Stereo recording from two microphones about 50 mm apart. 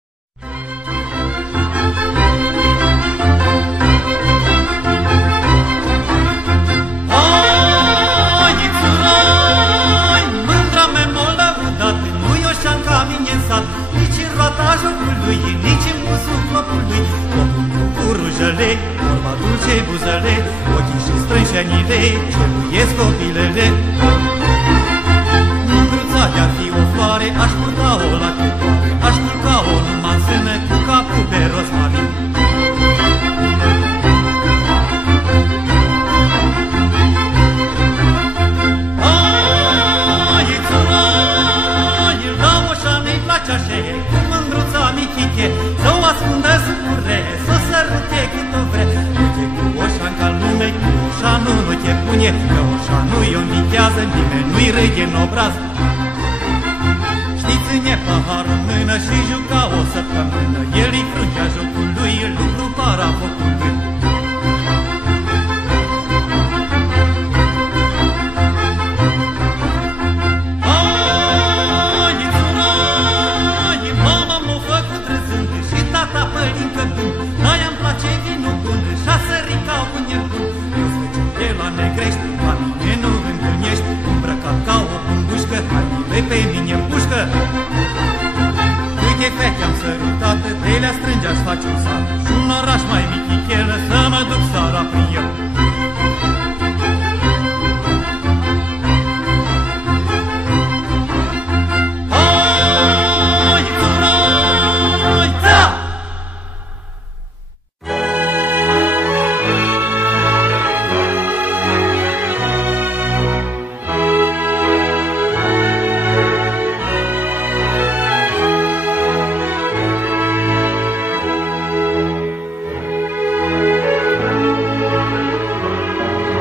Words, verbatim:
Nici în roata jocului, nici în buzul clopului. Omul cu rujele, vorba dulce buzele, ochii și strânjenile, ce buiesc copilele. Mândruța de-ar fi o floare, aș purta-o la câtoare, aș culca-o numai în sână, cu capul pe rosmarin. Cu mândruța michiche, să o ascundă sub curre, să o sărute cât o vre. Uite cu oșan ca lume, cu oșanul nu te pune, că oșanul-i o învichează, nimeni nu-i râde în obraz. Știți-ne paharul în mână și juca o săptămână, el-i fruntea jocului, lucru para focului. Pe mine-n pușcă. Câte fete am sărutat, de le-a strânge aș face un sat și un oraș mai michichelă să mă duc seara prin el. Hai, țuroi, ța!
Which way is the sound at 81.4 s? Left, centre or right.
Right.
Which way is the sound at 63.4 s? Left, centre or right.
Right.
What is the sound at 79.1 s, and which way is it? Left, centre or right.
Music, right.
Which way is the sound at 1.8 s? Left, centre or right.
Right.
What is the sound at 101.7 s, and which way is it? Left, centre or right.
Music, right.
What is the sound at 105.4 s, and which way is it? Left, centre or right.
Music, right.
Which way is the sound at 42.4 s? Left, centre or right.
Right.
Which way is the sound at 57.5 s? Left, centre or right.
Right.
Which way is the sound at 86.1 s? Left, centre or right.
Right.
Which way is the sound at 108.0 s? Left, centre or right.
Right.